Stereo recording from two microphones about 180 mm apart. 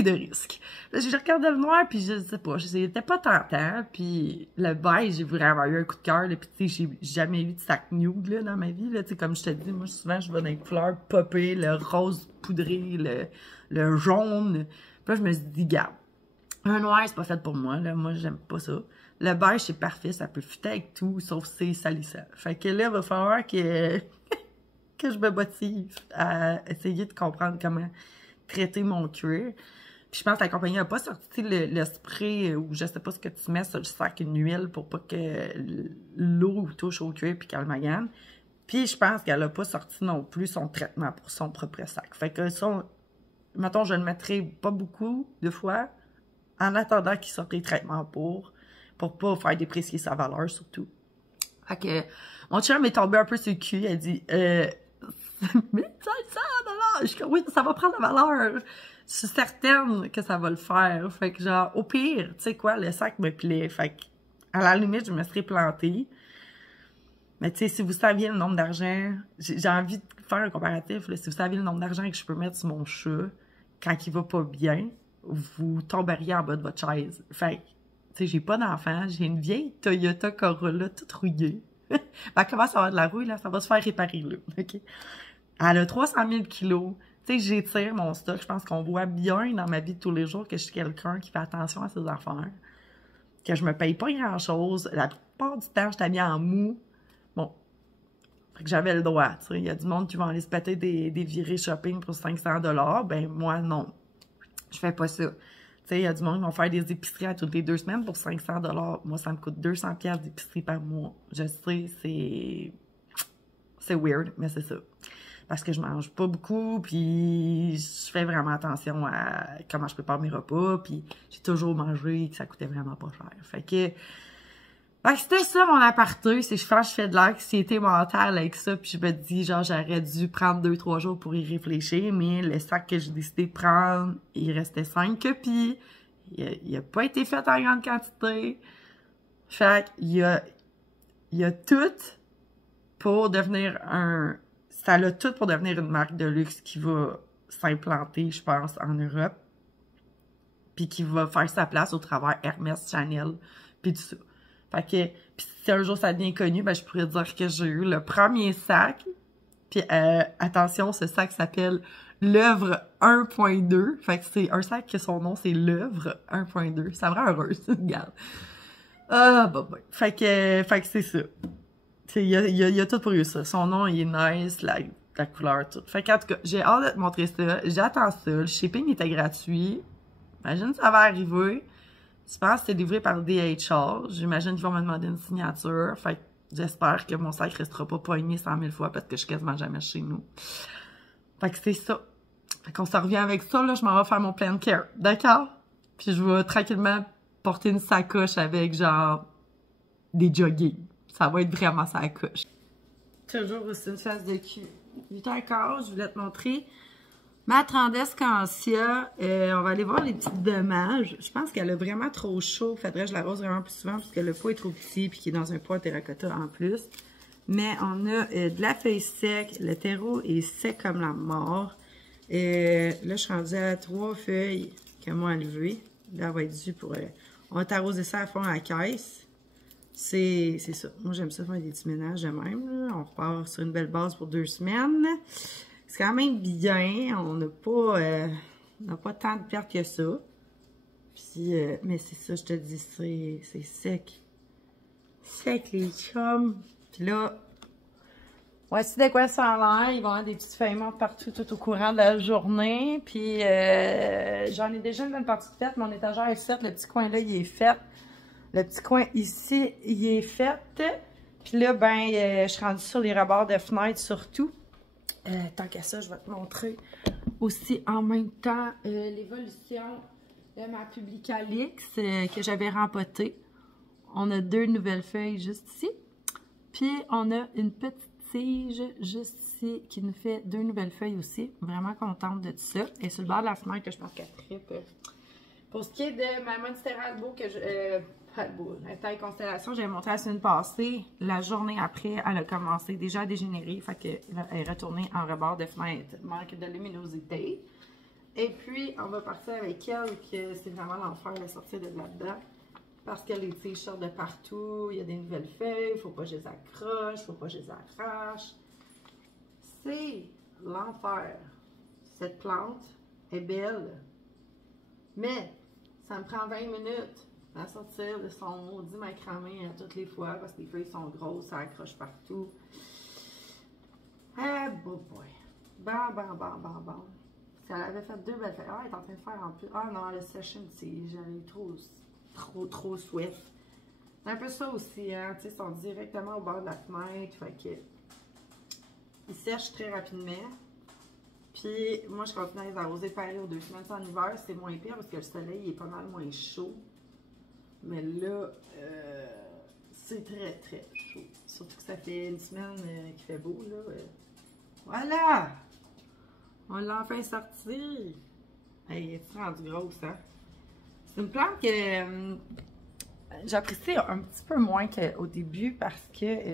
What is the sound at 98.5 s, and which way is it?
Speech, centre (ahead or behind).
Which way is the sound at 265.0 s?
20° right (ahead or behind).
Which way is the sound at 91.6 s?
5° right (ahead or behind).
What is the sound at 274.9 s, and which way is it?
Speech, centre (ahead or behind).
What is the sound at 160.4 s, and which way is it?
Speech, centre (ahead or behind).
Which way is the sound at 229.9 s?
Centre (ahead or behind).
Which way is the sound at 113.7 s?
Centre (ahead or behind).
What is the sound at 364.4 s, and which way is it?
A woman's voice, 15° left (ahead or behind).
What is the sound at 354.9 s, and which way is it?
A man's voice, 15° right (ahead or behind).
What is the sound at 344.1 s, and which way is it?
A man's voice, 5° right (ahead or behind).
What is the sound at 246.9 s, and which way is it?
Speech, 5° left (ahead or behind).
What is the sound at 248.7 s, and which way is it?
Speech, 15° left (ahead or behind).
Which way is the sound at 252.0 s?
5° left (ahead or behind).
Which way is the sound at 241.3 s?
15° right (ahead or behind).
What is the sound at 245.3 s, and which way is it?
Speech, 10° right (ahead or behind).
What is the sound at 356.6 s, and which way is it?
A man's voice, 10° right (ahead or behind).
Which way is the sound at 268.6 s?
20° left (ahead or behind).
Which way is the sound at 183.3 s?
Centre (ahead or behind).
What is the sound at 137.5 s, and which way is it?
Speech, centre (ahead or behind).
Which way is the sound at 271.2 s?
20° left (ahead or behind).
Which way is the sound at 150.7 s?
Centre (ahead or behind).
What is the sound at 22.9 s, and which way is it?
Speech, 5° right (ahead or behind).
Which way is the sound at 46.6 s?
Centre (ahead or behind).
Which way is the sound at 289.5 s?
5° right (ahead or behind).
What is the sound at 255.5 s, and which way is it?
Speech, 15° left (ahead or behind).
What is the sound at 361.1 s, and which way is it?
A man's voice, 10° right (ahead or behind).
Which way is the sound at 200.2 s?
5° right (ahead or behind).